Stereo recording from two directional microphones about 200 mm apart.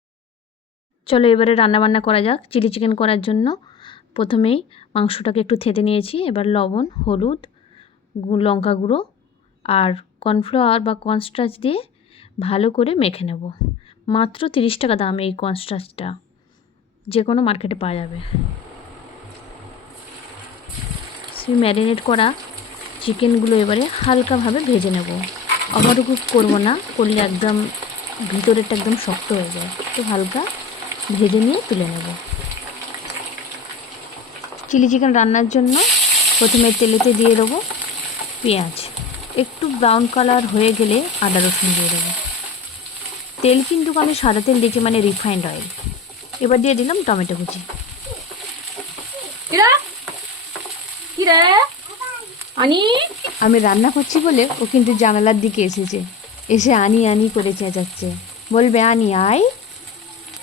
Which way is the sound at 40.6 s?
30° left (ahead or behind).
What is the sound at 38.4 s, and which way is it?
Speech, 30° left (ahead or behind).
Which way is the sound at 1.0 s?
25° left (ahead or behind).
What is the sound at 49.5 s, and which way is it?
Stir, 15° right (ahead or behind).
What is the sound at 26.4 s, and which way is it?
Speech, 30° left (ahead or behind).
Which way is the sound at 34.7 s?
40° left (ahead or behind).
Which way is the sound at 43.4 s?
30° left (ahead or behind).